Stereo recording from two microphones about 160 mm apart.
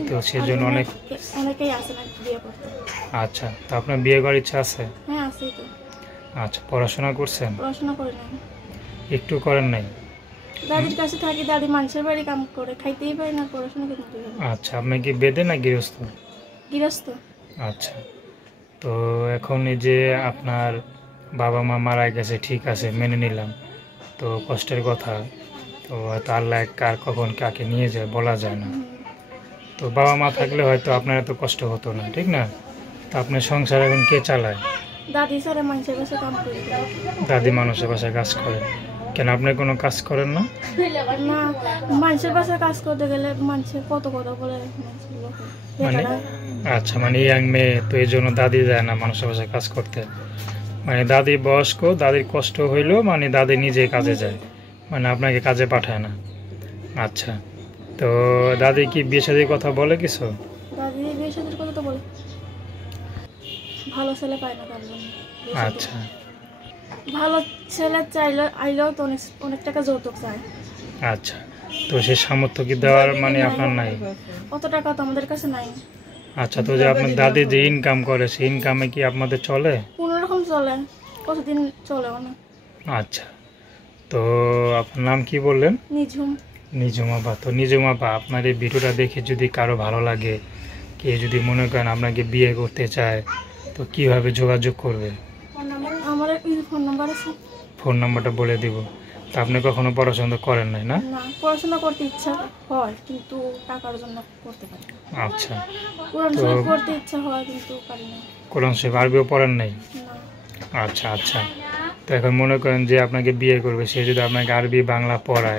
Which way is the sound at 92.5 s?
10° right (ahead or behind).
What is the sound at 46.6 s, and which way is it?
Speech, 5° right (ahead or behind).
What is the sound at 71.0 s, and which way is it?
Speech, 5° right (ahead or behind).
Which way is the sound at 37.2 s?
Centre (ahead or behind).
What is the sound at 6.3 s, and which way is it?
Mantra, 10° right (ahead or behind).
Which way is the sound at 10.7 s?
30° right (ahead or behind).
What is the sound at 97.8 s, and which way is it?
A man's voice, 5° right (ahead or behind).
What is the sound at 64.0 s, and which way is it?
A woman's voice, 40° right (ahead or behind).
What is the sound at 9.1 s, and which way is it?
Mantra, 10° right (ahead or behind).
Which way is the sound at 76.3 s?
5° right (ahead or behind).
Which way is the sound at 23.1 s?
10° right (ahead or behind).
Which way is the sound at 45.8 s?
5° right (ahead or behind).